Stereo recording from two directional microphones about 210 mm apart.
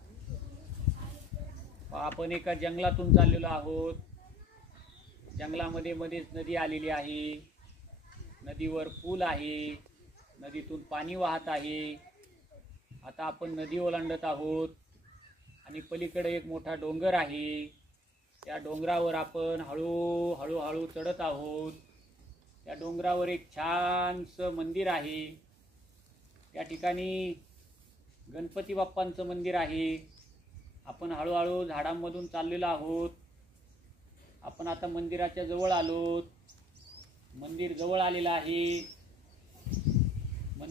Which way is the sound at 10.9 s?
Centre (ahead or behind).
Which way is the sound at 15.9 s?
Centre (ahead or behind).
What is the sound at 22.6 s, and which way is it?
Speech, centre (ahead or behind).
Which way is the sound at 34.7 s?
15° right (ahead or behind).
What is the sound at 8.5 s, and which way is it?
A man's voice, centre (ahead or behind).